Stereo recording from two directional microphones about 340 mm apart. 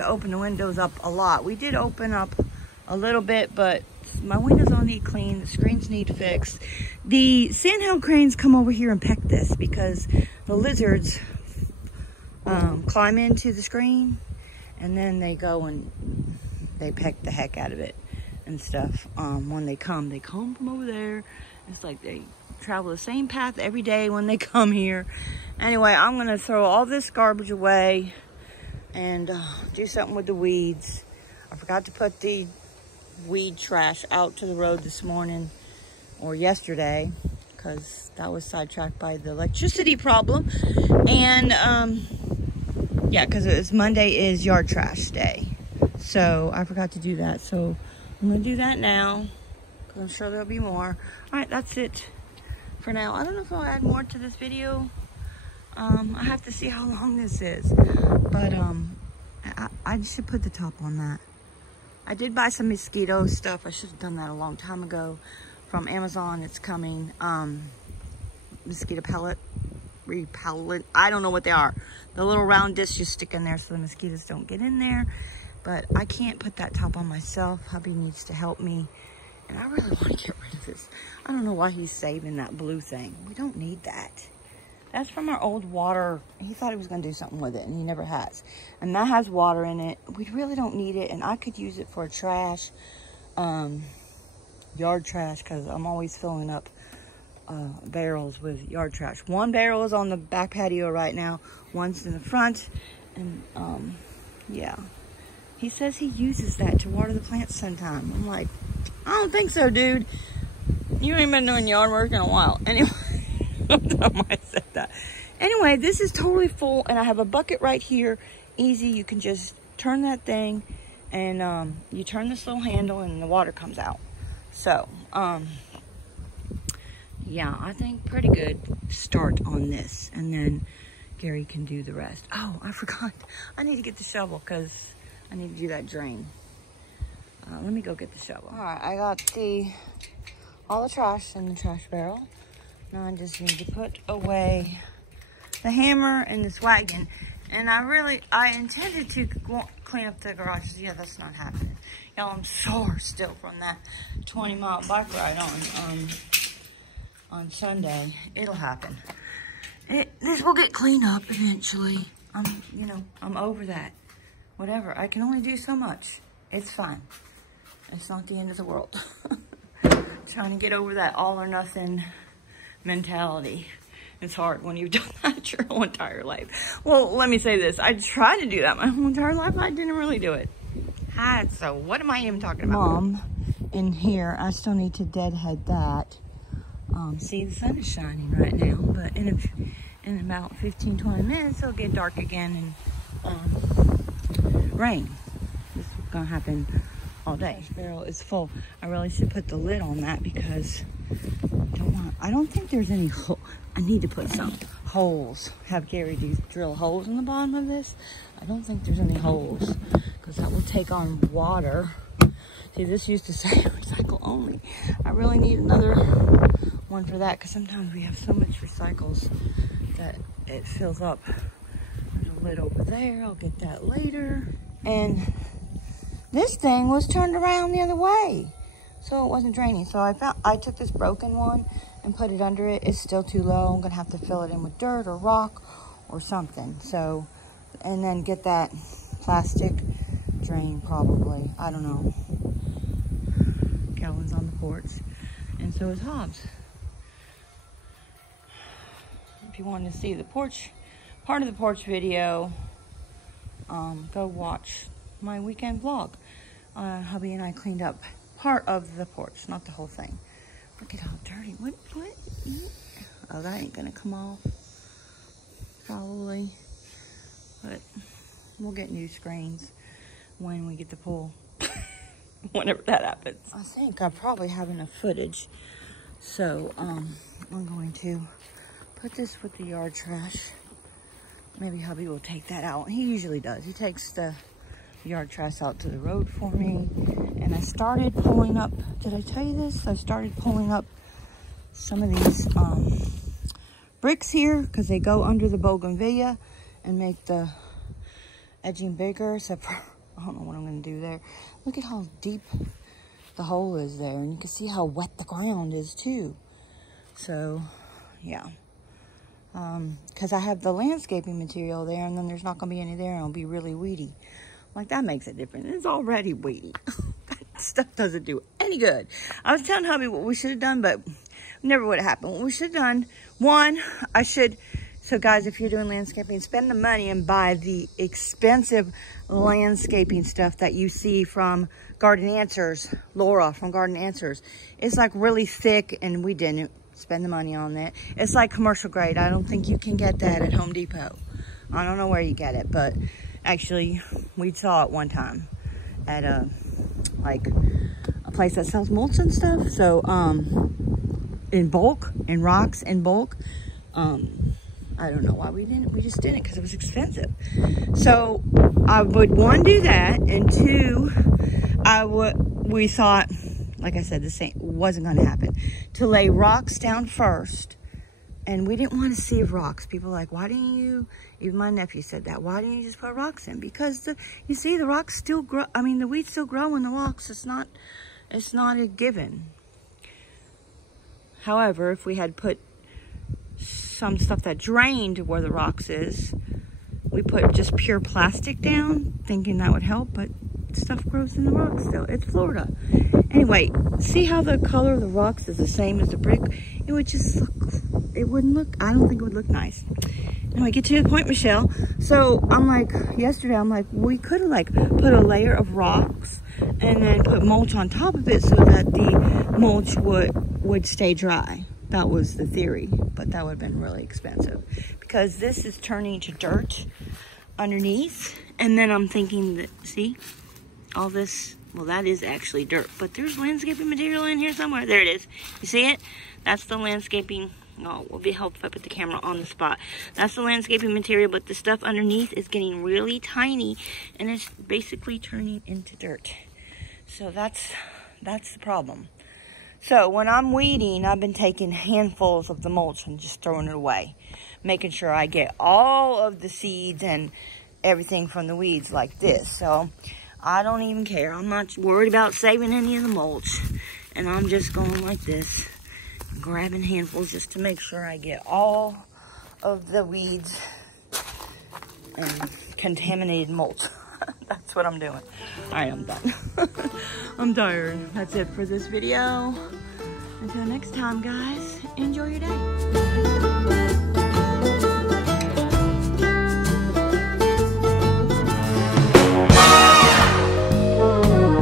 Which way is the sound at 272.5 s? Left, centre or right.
Centre.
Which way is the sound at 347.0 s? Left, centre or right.
Centre.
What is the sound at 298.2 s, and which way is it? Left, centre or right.
A woman's voice, centre.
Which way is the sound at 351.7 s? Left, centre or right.
Centre.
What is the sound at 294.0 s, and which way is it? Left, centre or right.
Speech, centre.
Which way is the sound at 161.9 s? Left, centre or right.
Centre.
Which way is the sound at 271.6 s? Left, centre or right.
Centre.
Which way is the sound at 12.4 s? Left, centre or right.
Centre.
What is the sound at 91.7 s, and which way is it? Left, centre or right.
Speech, centre.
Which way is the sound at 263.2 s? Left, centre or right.
Centre.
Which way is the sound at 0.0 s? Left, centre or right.
Centre.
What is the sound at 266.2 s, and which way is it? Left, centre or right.
A woman's voice, centre.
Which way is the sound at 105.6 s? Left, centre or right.
Centre.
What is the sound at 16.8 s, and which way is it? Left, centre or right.
Speech, centre.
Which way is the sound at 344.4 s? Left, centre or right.
Centre.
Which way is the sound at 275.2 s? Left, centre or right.
Centre.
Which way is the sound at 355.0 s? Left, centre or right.
Centre.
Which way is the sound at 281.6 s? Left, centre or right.
Centre.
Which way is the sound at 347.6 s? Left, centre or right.
Centre.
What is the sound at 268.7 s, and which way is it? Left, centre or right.
A woman's voice, centre.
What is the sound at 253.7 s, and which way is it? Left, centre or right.
A woman's voice, centre.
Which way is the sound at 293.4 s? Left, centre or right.
Centre.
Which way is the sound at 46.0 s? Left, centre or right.
Centre.